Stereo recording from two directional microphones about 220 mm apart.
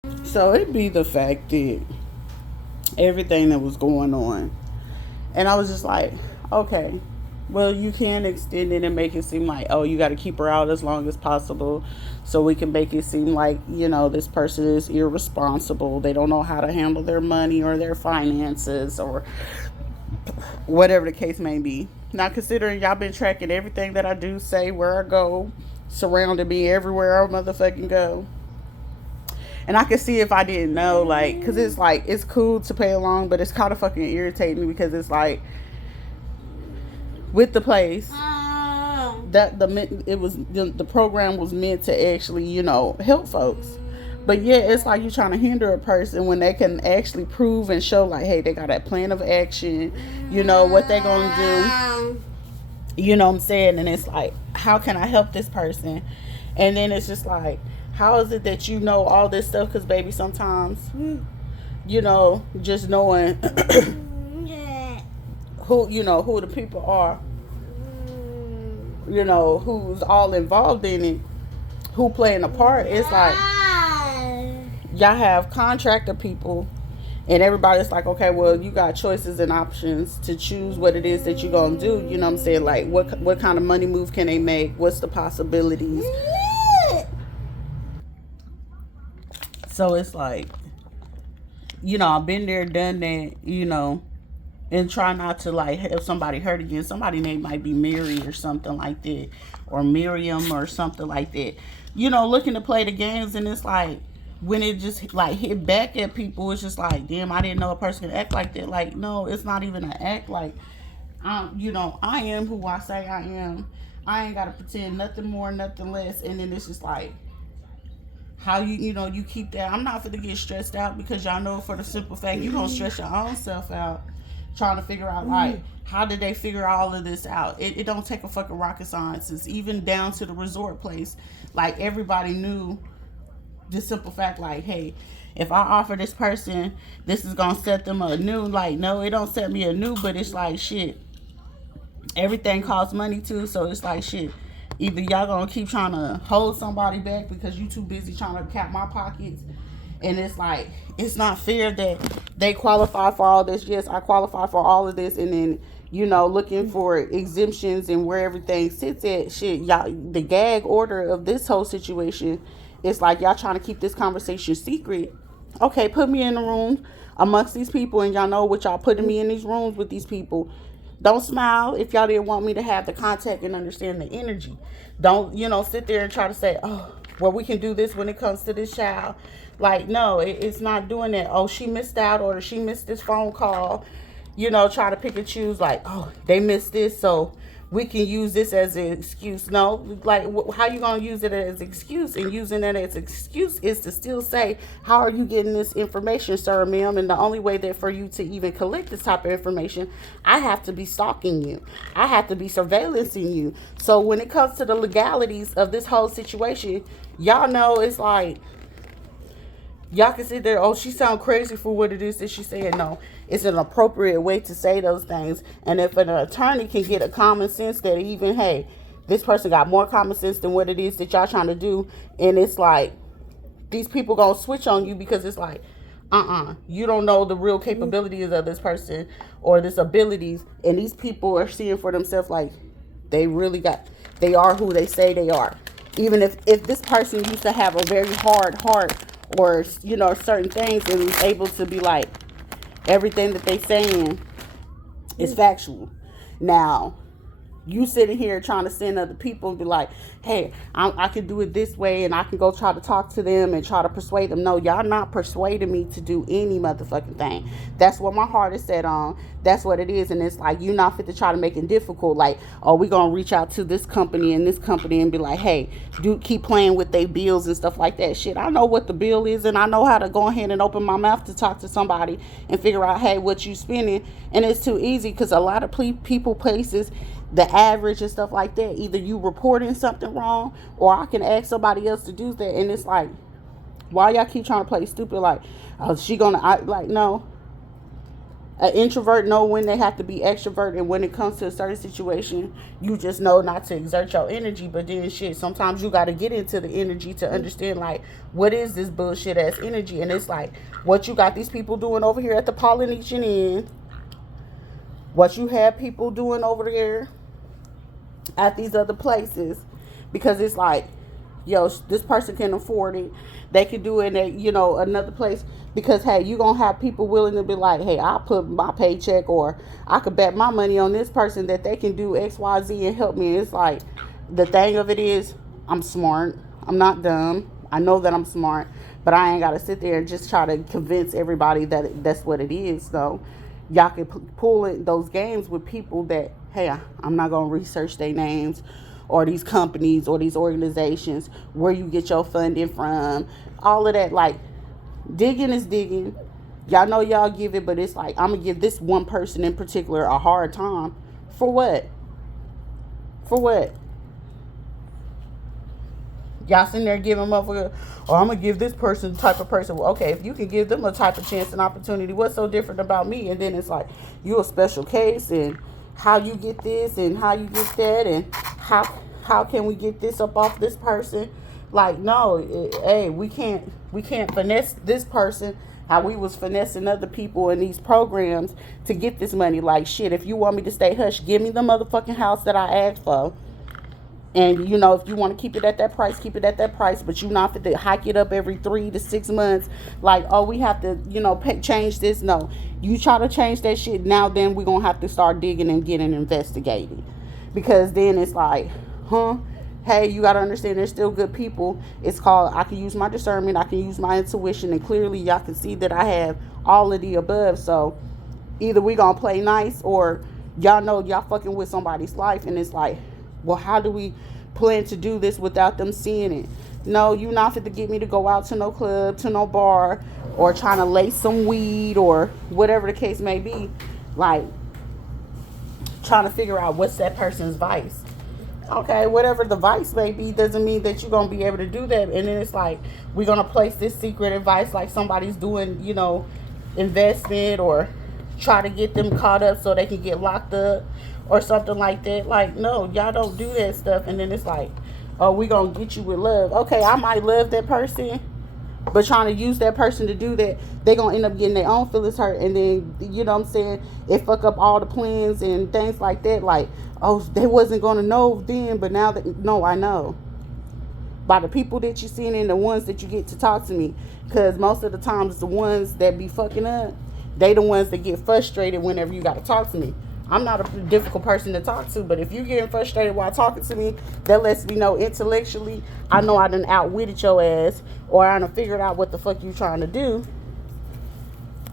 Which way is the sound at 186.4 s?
25° left (ahead or behind).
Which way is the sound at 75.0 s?
25° left (ahead or behind).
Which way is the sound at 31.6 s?
20° left (ahead or behind).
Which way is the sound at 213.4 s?
20° left (ahead or behind).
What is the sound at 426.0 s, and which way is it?
A woman's voice, 15° left (ahead or behind).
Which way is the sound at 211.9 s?
5° right (ahead or behind).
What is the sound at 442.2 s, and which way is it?
A woman's voice, 25° left (ahead or behind).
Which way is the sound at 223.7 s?
20° left (ahead or behind).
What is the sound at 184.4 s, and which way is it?
A woman's voice, 25° left (ahead or behind).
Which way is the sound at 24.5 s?
15° left (ahead or behind).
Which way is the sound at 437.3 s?
40° left (ahead or behind).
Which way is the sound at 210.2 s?
25° left (ahead or behind).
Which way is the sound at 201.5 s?
20° left (ahead or behind).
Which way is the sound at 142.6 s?
20° left (ahead or behind).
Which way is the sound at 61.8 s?
25° left (ahead or behind).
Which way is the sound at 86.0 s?
30° left (ahead or behind).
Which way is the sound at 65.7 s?
20° left (ahead or behind).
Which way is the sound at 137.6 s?
5° right (ahead or behind).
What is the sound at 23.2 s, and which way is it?
Speech, centre (ahead or behind).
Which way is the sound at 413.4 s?
Centre (ahead or behind).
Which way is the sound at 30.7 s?
Centre (ahead or behind).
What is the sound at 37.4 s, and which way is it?
A woman's voice, 10° left (ahead or behind).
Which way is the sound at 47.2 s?
20° left (ahead or behind).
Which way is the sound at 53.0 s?
30° left (ahead or behind).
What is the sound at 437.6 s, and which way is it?
Speech, 20° left (ahead or behind).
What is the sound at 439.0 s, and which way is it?
Speech, 20° left (ahead or behind).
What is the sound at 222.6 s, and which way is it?
A woman's voice, 35° left (ahead or behind).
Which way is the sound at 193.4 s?
25° left (ahead or behind).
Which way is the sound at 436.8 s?
20° left (ahead or behind).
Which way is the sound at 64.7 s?
25° left (ahead or behind).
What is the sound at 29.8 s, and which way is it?
A woman's voice, 15° right (ahead or behind).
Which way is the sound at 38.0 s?
45° left (ahead or behind).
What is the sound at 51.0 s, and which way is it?
Speech, 35° left (ahead or behind).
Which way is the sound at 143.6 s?
15° left (ahead or behind).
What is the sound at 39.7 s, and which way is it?
Speech, 35° left (ahead or behind).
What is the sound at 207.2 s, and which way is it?
A man's voice, 25° left (ahead or behind).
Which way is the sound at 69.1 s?
20° left (ahead or behind).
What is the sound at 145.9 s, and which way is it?
Speech, 25° left (ahead or behind).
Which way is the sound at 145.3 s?
Centre (ahead or behind).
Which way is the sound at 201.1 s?
40° left (ahead or behind).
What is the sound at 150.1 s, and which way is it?
Speech, 20° left (ahead or behind).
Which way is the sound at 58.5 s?
25° left (ahead or behind).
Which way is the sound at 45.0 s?
25° left (ahead or behind).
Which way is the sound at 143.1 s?
Centre (ahead or behind).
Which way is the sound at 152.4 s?
5° right (ahead or behind).